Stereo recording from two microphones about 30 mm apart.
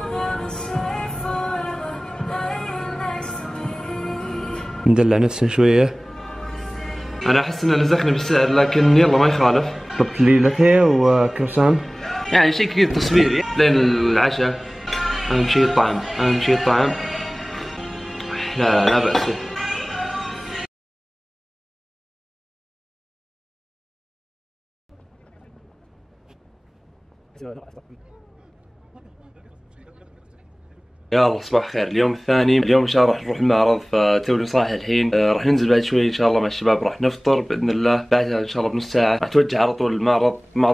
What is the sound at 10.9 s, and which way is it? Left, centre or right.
Speech, centre.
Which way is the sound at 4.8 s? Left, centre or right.
Right.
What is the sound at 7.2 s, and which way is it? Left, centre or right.
A man's voice, centre.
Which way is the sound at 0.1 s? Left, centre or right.
Left.